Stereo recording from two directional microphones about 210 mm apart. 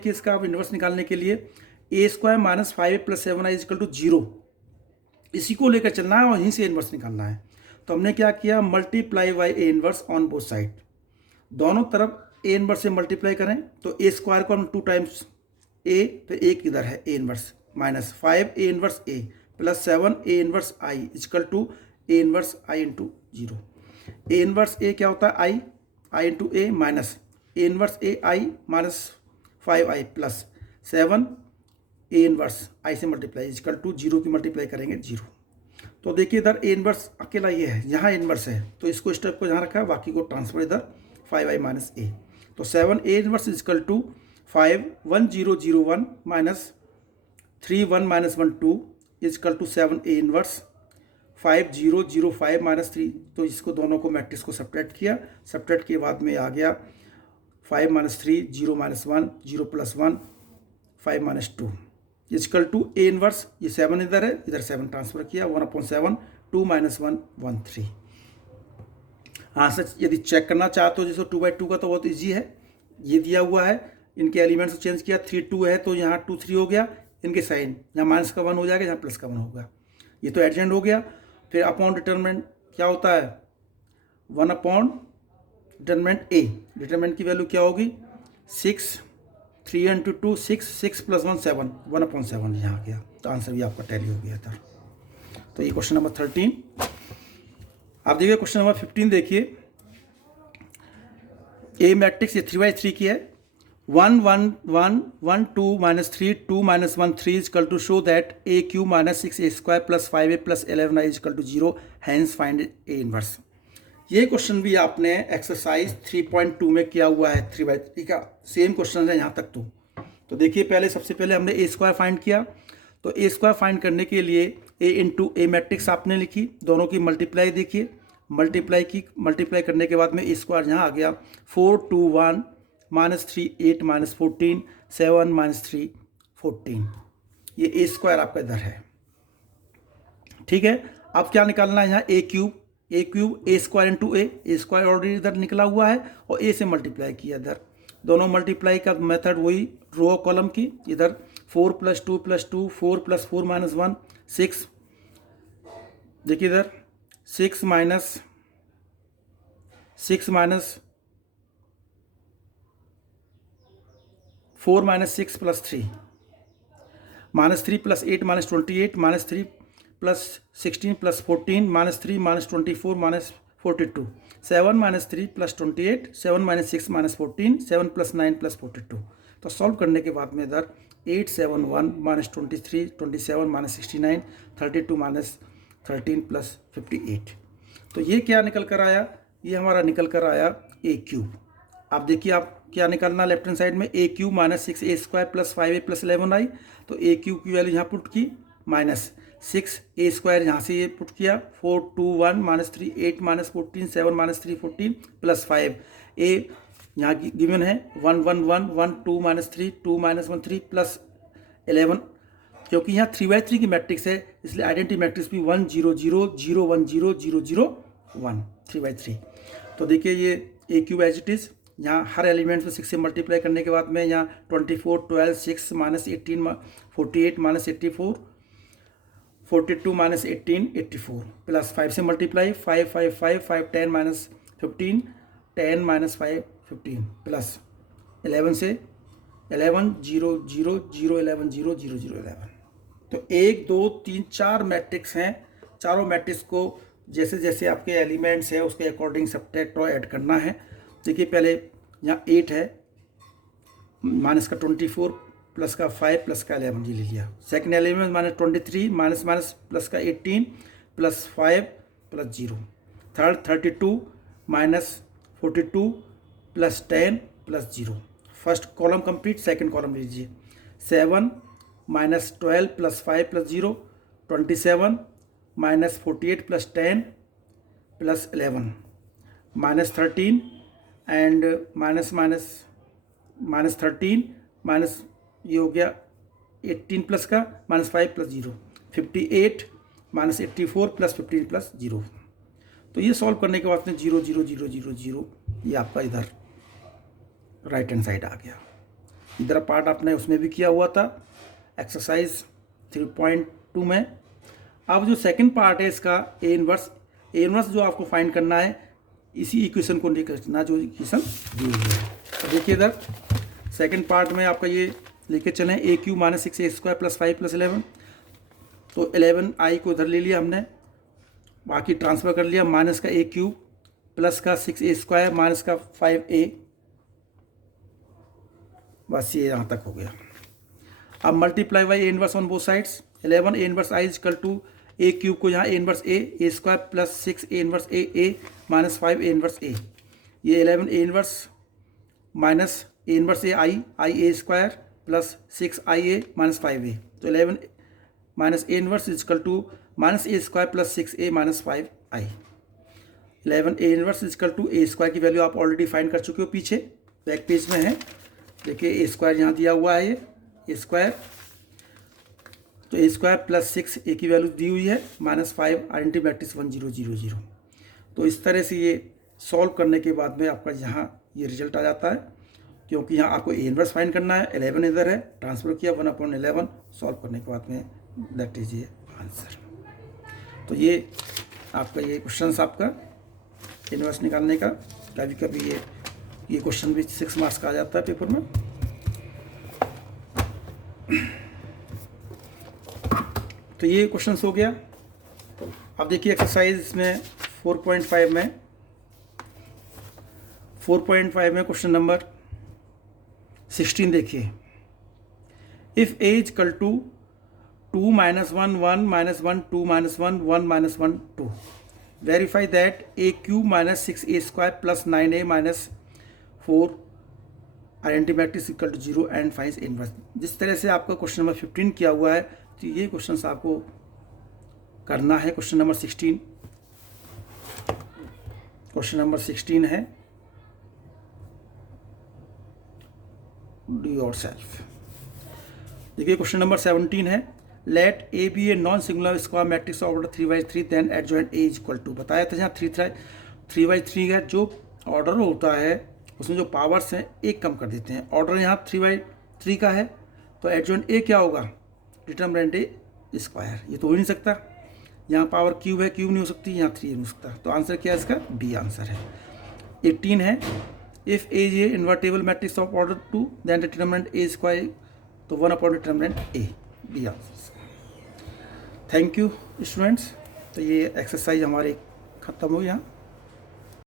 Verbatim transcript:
कि इसका आप इन्वर्स निकालने के लिए ए square minus five A plus seven I equal to zero, इसी को लेकर चलना है और यहीं से इन्वर्स निकालना है। तो हमने क्या किया, multiply by A inverse on both side, दोनों तरफ ए इन्वर्स से मल्टीप्लाई करें तो ए स्क्वायर को हम टू टाइम्स ए, फिर एक इधर है A inverse minus five A inverse A plus seven A inverse I equal to A inverse I into zero. A inverse ए क्या होता है, आई आई into A minus A inverse A I minus five I plus seven A inverse आई से multiply is equal to zero की multiply करेंगे zero. तो देखिए इधर A inverse अकेला ये है, यहाँ इन्वर्स है तो इसको स्टेप को जहाँ रखा है, बाकी को ट्रांसफर इधर फाइव आई माइनस ए। तो seven A inverse is equal to five one zero zero one minus three one minus one two is equal to seven A inverse five zero zero five minus three. तो इसको दोनों को मैट्रिक्स को subtract किया, subtract के बाद में आ गया five minus three zero minus one zero plus one five minus two is equal to A inverse, ये सेवन इधर है, इधर सेवन ट्रांसफर किया, one upon seven to minus one one three. हाँ सच यदि चेक करना चाहते हो जैसे टू बाई टू का तो बहुत ईजी है, ये दिया हुआ है, इनके एलिमेंट्स को चेंज किया, थ्री टू है तो यहाँ टू थ्री हो गया, इनके साइन यहाँ माइनस का वन हो जाएगा, यहाँ प्लस का वन होगा, ये तो एडजेंट हो गया। फिर अपॉन डिटरमिनेंट क्या होता है, one upon determinant A, determinant की वैल्यू क्या होगी six, three into two six, six plus one seven, one upon seven यहाँ आ गया, तो आंसर भी आपका टैली हो गया था। तो ये क्वेश्चन नंबर थर्टीन। आप देखिए क्वेश्चन नंबर फिफ्टीन देखिए, ए मैट्रिक्स ये थ्री बाई थ्री की है, one one one one two minus three to minus one three is equal to show that A Q minus six A square plus five A plus eleven I is equal to zero, hence find A inverse. ये question भी आपने exercise three point two में किया हुआ है, three by three का same question है यहाँ तक। तो तो देखिए पहले सबसे पहले हमने ए स्क्वायर फाइंड किया, तो ए स्क्वायर फाइंड करने के लिए ए इंटू ए मैट्रिक्स आपने लिखी, दोनों की मल्टीप्लाई देखिए, मल्टीप्लाई की, मल्टीप्लाई करने के बाद में ए स्क्वायर यहाँ आ गया four to one minus three eight minus fourteen seven minus three fourteen, ये ए स्क्वायर आपका इधर है। ठीक है, अब क्या निकालना है यहाँ, ए क्यूब, ए क्यूब ए स्क्वायर इंटू ए, ए स्क्वायर ऑलरेडी इधर निकला हुआ है और ए से मल्टीप्लाई किया इधर, दोनों मल्टीप्लाई का मेथड वही रो कॉलम की, इधर four plus two plus two four plus four minus one six, देखिए इधर six minus six minus four minus six plus three minus three plus eight minus twenty eight minus three plus sixteen plus fourteen minus three minus twenty four minus forty two, seven minus three plus twenty eight seven minus six minus fourteen seven plus nine plus forty two. तो solve करने के बाद में इधर eight seven one minus twenty three twenty seven minus sixty nine thirty two minus thirteen plus fifty eight. तो ये क्या निकल कर आया, ये हमारा निकल कर आया ए क्यूब। आप देखिए आप क्या निकालना लेफ्ट हैंड साइड में, ए cube minus six A square plus five A plus eleven I, तो ए क्यूब की वैल्यू यहाँ पुट की माइनस सिक्स ए स्क्वायर यहाँ से ये पुट किया four to one minus three eight minus fourteen seven minus three fourteen plus five, ए यहाँ given है one one one one two minus three to minus one three plus eleven, क्योंकि यहाँ three by three की matrix है इसलिए identity matrix भी one zero zero zero one zero zero zero one, three by three. तो देखिए ये ए cube as it is, यहाँ हर एलिमेंट में सिक्स से मल्टीप्लाई करने के बाद में यहाँ twenty four twelve six minus eighteen forty eight minus eighty four forty two minus eighteen eighty four plus five से multiply five five five five ten minus fifteen ten minus five fifteen plus eleven से eleven zero zero zero eleven zero zero zero eleven. तो एक दो तीन चार matrix हैं, चारों matrix को जैसे जैसे आपके एलिमेंट्स है उसके अकॉर्डिंग सब्ट्रैक्ट और ऐड करना है। देखिए पहले यहाँ एट है, माइनस का ट्वेंटी फोर प्लस का फाइव प्लस का इलेवन जी ले लिया। Second element minus twenty three minus minus plus का eighteen plus five plus zero. Third thirty two minus forty two plus ten plus zero. First column complete, second column लीजिए। Seven minus twelve plus five plus zero. Twenty seven minus forty eight plus ten plus eleven minus thirteen and minus minus minus thirteen minus ये हो गया eighteen plus का minus five plus zero. Fifty eight minus eighty four plus fifteen plus zero. तो ये solve करने के बाद में zero zero zero zero zero ये आपका इधर राइट हैंड साइड आ गया। इधर पार्ट आपने उसमें भी किया हुआ था एक्सरसाइज थ्री पॉइंट टू में। अब जो सेकंड पार्ट है इसका ए इनवर्स, ए इनवर्स जो आपको फाइंड करना है इसी इक्वेशन को निकालना जो इक्वेशन दी हुई है। तो देखिए इधर सेकंड पार्ट में आपका ये लेके चलें ए क्यू माइनस सिक्स ए square plus five plus eleven. तो इलेवन आई को इधर ले लिया हमने, बाकी ट्रांसफ़र कर लिया। माइनस का ए क्यूब प्लस का सिक्स ए स्क्वायर माइनस का फाइव ए, बस ये यहाँ तक हो गया। अब multiply by A inverse on both sides. Eleven A inverse I is equal to A cube को यहाँ A inverse A A square plus six A inverse A A minus five A inverse ए। ये eleven A inverse minus A inverse A I I A square plus six I A minus five ए। तो eleven minus A inverse is equal to minus A square plus six A minus five I. Eleven A inverse is equal to A square की value आप already find कर चुके हो, पीछे back page में है। देखिए ए स्क्वायर यहाँ दिया हुआ है, ये ए स्क्वायर। तो ए स्क्वायर प्लस सिक्स ए की वैल्यू दी हुई है minus five identity matrix one zero zero zero. तो इस तरह से ये सॉल्व करने के बाद में आपका यहाँ ये रिजल्ट आ जाता है, क्योंकि यहाँ आपको ए इनवर्स फाइंड करना है। इलेवन इधर है, ट्रांसफर किया वन अपॉन इलेवन, सॉल्व करने के बाद में दैट इज ये आंसर। तो ये आपका ये क्वेश्चन आपका इनवर्स निकालने का, कभी कभी ये ये क्वेश्चन भी सिक्स मार्क्स का आ जाता है पेपर में। तो ये क्वेश्चन हो गया। अब देखिए एक्सरसाइज में फोर पॉइंट फाइव में फोर पॉइंट फाइव में क्वेश्चन नंबर सिक्सटीन देखिए। If A is equal to to minus one one minus one two minus one one minus one two, verify that A cube minus six A square plus nine A minus four identity matrix equal to zero and find inverse. जिस तरह से आपका question number fifteen किया हुआ है, तो ये question आपको करना है। Question number sixteen question number sixteen है डू योर सेल्फ। देखिए क्वेश्चन नंबर सेवनटीन है, late A B a non singular square matrix of order three by three then adjoint A is equal to. बताया था यहाँ three three by three का जो order होता है उसमें जो पावर्स हैं एक कम कर देते हैं। ऑर्डर यहाँ थ्री बाई थ्री का है, तो एडजॉइंट ए क्या होगा, डिटरमिनेंट ए स्क्वायर। ये तो हो ही नहीं सकता, यहाँ पावर क्यूब है, क्यूब नहीं हो सकती, यहाँ थ्री नहीं हो सकता। तो आंसर क्या है इसका, बी आंसर है। एटीन है, if A is a invertible matrix of order to then determinant A square, तो one upon determinant A, B answer. Thank you students. तो ये एक्सरसाइज हमारी खत्म हुई यहाँ।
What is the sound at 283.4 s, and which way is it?
Speech, 45° right (ahead or behind).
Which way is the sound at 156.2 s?
45° right (ahead or behind).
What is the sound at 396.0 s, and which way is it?
Speech, 45° right (ahead or behind).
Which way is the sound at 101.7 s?
50° right (ahead or behind).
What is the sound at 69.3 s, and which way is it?
A man's voice, 50° right (ahead or behind).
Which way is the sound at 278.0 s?
45° right (ahead or behind).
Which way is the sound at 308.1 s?
50° right (ahead or behind).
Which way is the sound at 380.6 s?
50° right (ahead or behind).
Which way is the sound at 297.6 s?
45° right (ahead or behind).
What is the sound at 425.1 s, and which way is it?
Speech, 45° right (ahead or behind).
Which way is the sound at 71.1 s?
50° right (ahead or behind).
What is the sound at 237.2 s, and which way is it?
Speech, 45° right (ahead or behind).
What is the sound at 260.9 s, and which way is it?
Speech, 45° right (ahead or behind).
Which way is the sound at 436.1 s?
50° right (ahead or behind).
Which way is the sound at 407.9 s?
45° right (ahead or behind).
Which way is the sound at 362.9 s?
45° right (ahead or behind).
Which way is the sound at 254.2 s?
50° right (ahead or behind).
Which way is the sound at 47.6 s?
50° right (ahead or behind).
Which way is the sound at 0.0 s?
50° right (ahead or behind).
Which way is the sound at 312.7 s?
50° right (ahead or behind).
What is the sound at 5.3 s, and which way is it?
Speech, 45° right (ahead or behind).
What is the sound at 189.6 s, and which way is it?
A man's voice, 45° right (ahead or behind).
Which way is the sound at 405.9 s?
50° right (ahead or behind).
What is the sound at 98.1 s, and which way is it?
Speech, 45° right (ahead or behind).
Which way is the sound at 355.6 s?
45° right (ahead or behind).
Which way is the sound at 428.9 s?
45° right (ahead or behind).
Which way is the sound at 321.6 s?
50° right (ahead or behind).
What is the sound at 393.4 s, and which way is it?
Speech, 50° right (ahead or behind).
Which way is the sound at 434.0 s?
45° right (ahead or behind).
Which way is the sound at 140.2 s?
45° right (ahead or behind).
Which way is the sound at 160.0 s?
45° right (ahead or behind).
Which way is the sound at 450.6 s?
45° right (ahead or behind).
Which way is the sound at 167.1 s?
50° right (ahead or behind).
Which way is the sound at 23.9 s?
50° right (ahead or behind).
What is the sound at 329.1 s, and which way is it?
Speech, 50° right (ahead or behind).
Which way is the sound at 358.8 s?
45° right (ahead or behind).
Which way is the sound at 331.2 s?
50° right (ahead or behind).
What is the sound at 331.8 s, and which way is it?
Speech, 45° right (ahead or behind).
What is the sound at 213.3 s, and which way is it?
A man's voice, 45° right (ahead or behind).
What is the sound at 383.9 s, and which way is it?
Speech, 55° right (ahead or behind).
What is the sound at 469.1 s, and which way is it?
Speech, 50° right (ahead or behind).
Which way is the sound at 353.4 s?
50° right (ahead or behind).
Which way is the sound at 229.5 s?
45° right (ahead or behind).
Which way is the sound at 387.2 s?
50° right (ahead or behind).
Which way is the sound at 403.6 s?
50° right (ahead or behind).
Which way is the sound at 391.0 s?
50° right (ahead or behind).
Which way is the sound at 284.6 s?
45° right (ahead or behind).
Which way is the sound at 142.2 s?
45° right (ahead or behind).